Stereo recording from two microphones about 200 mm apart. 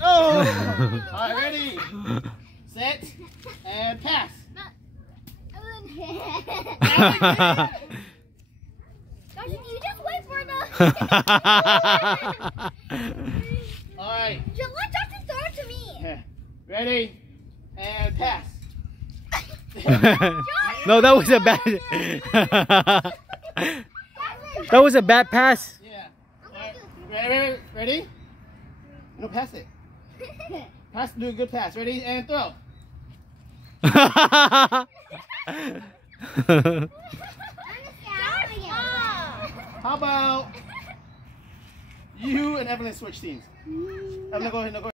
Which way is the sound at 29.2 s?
20° left (ahead or behind).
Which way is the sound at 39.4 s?
10° right (ahead or behind).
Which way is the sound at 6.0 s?
15° left (ahead or behind).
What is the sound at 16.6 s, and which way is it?
A man's voice, 15° left (ahead or behind).